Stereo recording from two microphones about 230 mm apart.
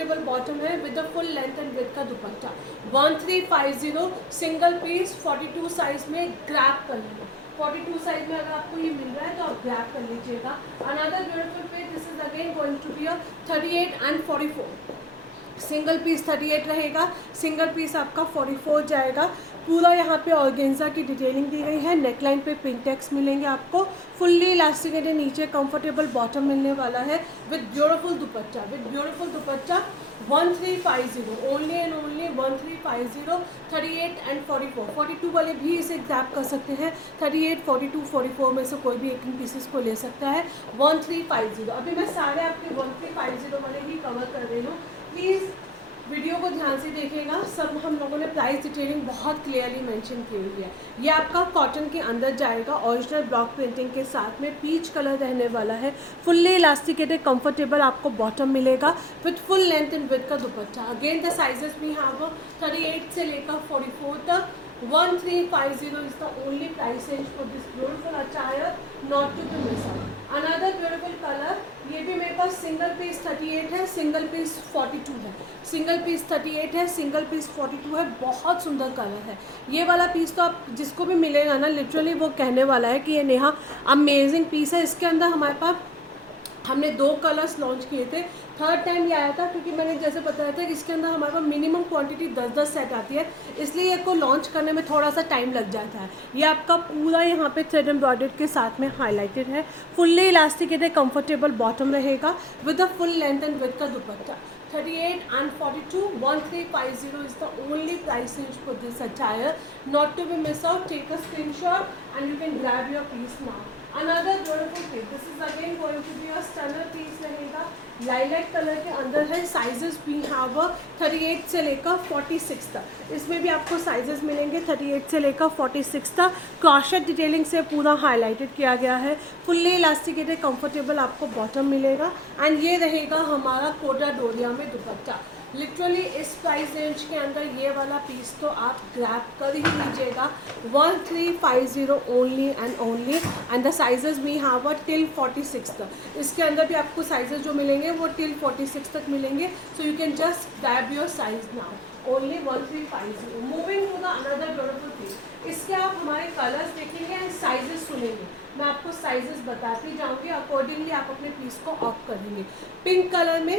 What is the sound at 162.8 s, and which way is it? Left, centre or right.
A woman's voice, centre.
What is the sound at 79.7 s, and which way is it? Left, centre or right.
A woman's voice, centre.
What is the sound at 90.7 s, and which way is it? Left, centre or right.
A woman's voice, centre.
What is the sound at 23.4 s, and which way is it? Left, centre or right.
A woman's voice, centre.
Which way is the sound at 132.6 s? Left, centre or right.
Centre.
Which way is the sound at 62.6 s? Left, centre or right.
Centre.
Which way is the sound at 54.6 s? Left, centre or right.
Centre.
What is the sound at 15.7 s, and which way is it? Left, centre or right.
A woman's voice, centre.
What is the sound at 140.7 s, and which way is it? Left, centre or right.
A woman's voice, centre.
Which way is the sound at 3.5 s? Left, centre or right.
Centre.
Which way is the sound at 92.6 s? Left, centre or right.
Centre.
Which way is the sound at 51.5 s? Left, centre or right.
Centre.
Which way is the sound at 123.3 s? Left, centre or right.
Centre.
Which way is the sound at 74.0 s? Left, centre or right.
Centre.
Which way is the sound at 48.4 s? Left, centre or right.
Centre.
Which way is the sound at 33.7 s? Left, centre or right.
Centre.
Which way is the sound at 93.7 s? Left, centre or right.
Centre.